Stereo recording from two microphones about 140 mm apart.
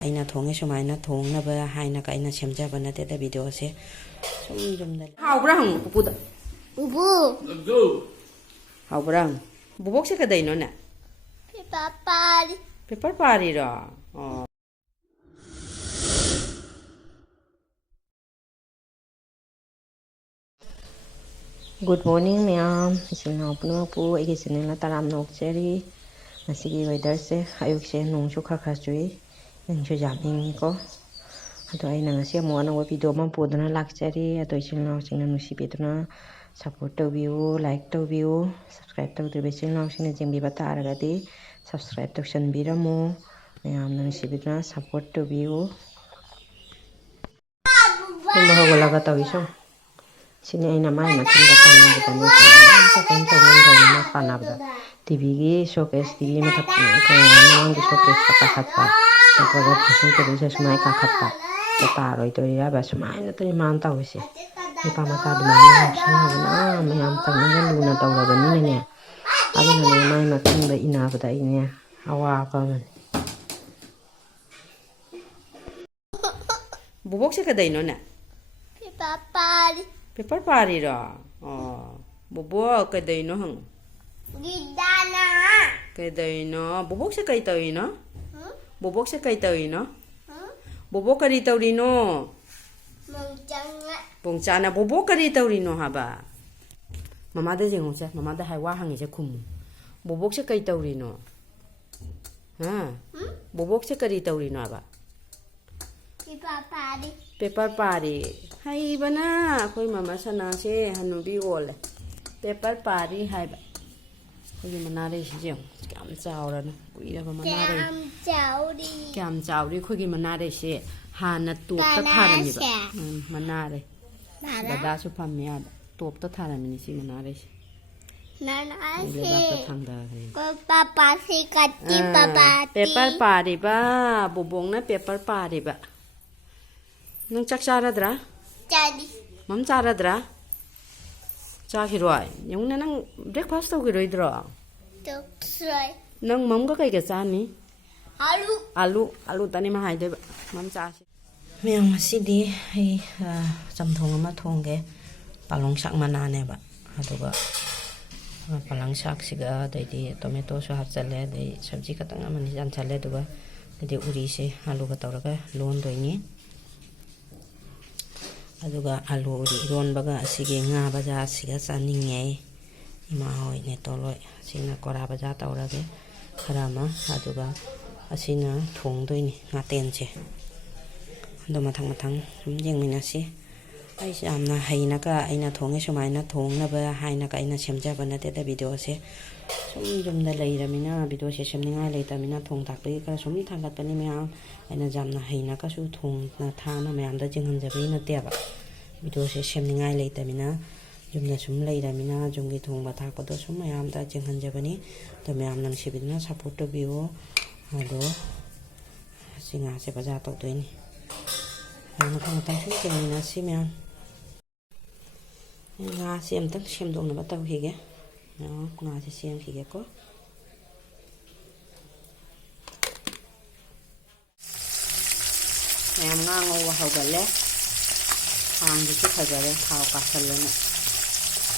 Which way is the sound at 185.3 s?
5° left (ahead or behind).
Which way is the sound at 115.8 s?
Centre (ahead or behind).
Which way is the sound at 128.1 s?
35° right (ahead or behind).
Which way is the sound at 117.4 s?
90° right.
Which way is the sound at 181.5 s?
5° left (ahead or behind).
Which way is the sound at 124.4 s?
90° right.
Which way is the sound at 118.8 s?
Centre (ahead or behind).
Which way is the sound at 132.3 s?
90° right.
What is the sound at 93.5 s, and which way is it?
A woman's voice, 5° left (ahead or behind).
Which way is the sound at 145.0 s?
Centre (ahead or behind).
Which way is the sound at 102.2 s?
Centre (ahead or behind).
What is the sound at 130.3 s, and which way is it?
Child singing, 45° right (ahead or behind).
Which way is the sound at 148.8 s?
10° left (ahead or behind).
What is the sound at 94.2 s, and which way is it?
A child's voice, 20° left (ahead or behind).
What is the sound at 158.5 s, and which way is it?
Speech, 5° left (ahead or behind).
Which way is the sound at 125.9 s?
5° left (ahead or behind).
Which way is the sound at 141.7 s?
Centre (ahead or behind).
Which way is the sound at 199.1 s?
Centre (ahead or behind).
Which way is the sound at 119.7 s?
15° right (ahead or behind).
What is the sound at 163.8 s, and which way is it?
Speech, 5° right (ahead or behind).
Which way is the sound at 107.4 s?
5° right (ahead or behind).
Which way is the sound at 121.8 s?
50° right (ahead or behind).